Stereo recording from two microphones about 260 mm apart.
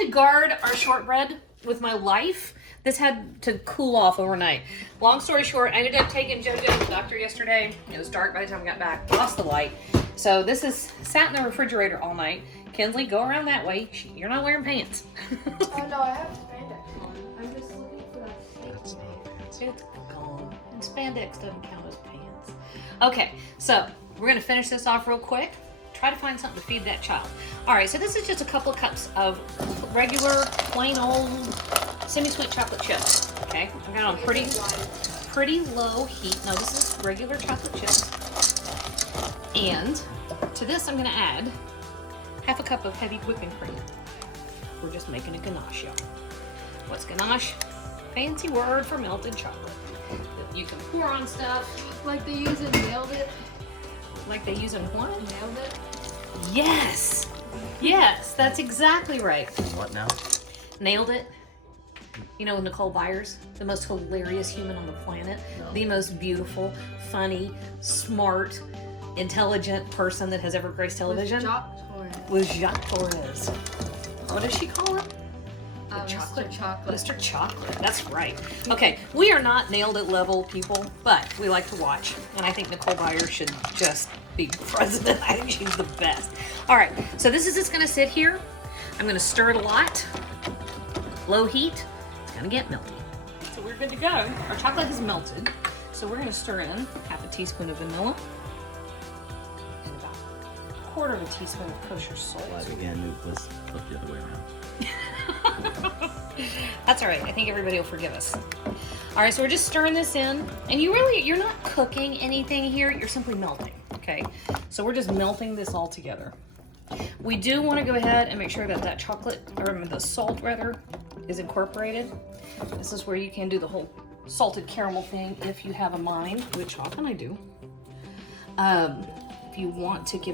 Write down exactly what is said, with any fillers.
Guard our shortbread with my life. This had to cool off overnight. Long story short, I ended up taking JoJo to the doctor yesterday. It was dark by the time I got back. Lost the light. So this is sat in the refrigerator all night. Kinsley, go around that way. You're not wearing pants. Oh no, I have spandex on. I'm just looking for that steak. That's not pants. It's gone. And spandex doesn't count as pants. Okay, so we're gonna finish this off real quick. Try to find something to feed that child. All right, so this is just a couple of cups of regular, plain old semi-sweet chocolate chips. Okay, I got on pretty, pretty low heat. No, this is regular chocolate chips. And to this, I'm gonna add half a cup of heavy whipping cream. We're just making a ganache, y'all. What's ganache? Fancy word for melted chocolate. You can pour on stuff. Like they use in Nailed It. Like they use in what? Nailed It. Yes! Yes, that's exactly right. What now? Nailed It. You know Nicole Byers, the most hilarious human on the planet, no. The most beautiful, funny, smart, intelligent person that has ever graced television. With Jacques Torres. With Jacques Torres. What does she call him? Uh, chocolate. Mister Chocolate. Mister Chocolate. That's right. Okay, we are not Nailed It level people, but we like to watch, and I think Nicole Byers should just be president. I think she's the best. All right, so this is just going to sit here. I'm going to stir it a lot. Low heat. It's going to get melty. So we're good to go. Our chocolate is melted, so we're going to stir in half a teaspoon of vanilla and about a quarter of a teaspoon of kosher salt. Again, let's flip the other way around. That's all right. I think everybody will forgive us. All right, so we're just stirring this in, and you really, you're not cooking anything here. You're simply melting, okay? So we're just melting this all together. We do want to go ahead and make sure that that chocolate, or the salt rather, is incorporated. This is where you can do the whole salted caramel thing if you have a mind, which often I do. Um, if you want to give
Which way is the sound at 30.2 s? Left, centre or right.
Centre.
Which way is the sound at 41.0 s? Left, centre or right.
Left.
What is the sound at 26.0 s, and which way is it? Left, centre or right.
A woman's voice, left.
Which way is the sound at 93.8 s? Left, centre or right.
Centre.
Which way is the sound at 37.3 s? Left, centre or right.
Centre.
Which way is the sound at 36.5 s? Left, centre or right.
Centre.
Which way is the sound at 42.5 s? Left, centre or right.
Left.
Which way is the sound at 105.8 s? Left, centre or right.
Left.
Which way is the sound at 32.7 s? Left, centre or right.
Centre.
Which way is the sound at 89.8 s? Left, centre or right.
Centre.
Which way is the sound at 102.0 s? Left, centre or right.
Centre.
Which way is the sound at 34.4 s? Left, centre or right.
Centre.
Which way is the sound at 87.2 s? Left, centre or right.
Left.